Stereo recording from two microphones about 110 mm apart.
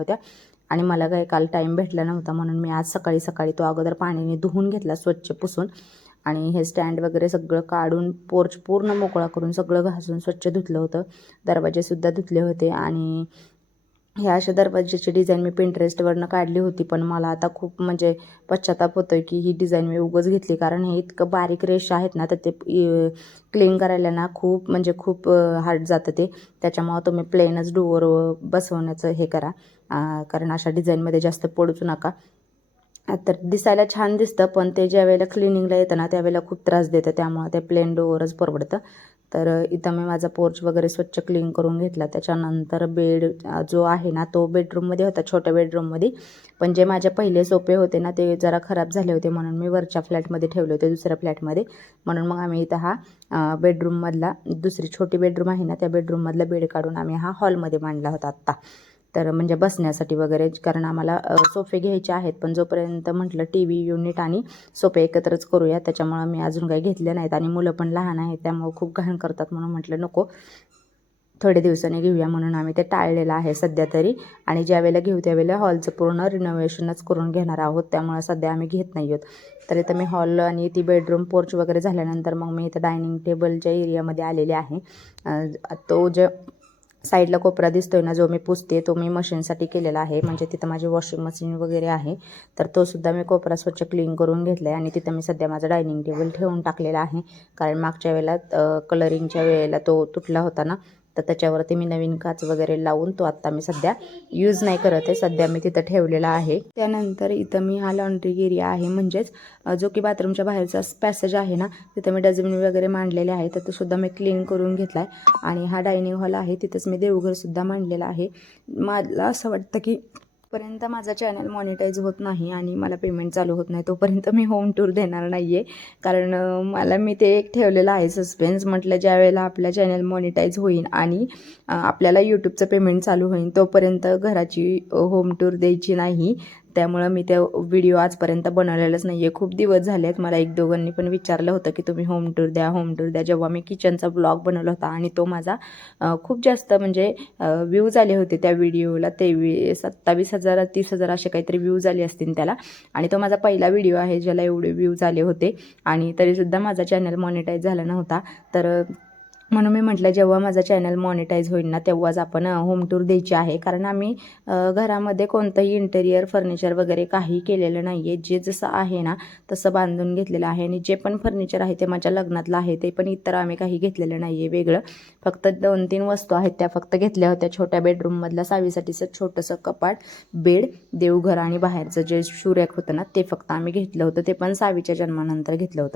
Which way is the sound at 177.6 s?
35° left (ahead or behind).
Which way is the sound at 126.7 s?
20° left (ahead or behind).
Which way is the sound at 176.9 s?
5° right (ahead or behind).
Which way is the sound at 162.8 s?
20° left (ahead or behind).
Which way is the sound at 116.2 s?
25° left (ahead or behind).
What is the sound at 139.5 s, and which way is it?
Speech, 20° left (ahead or behind).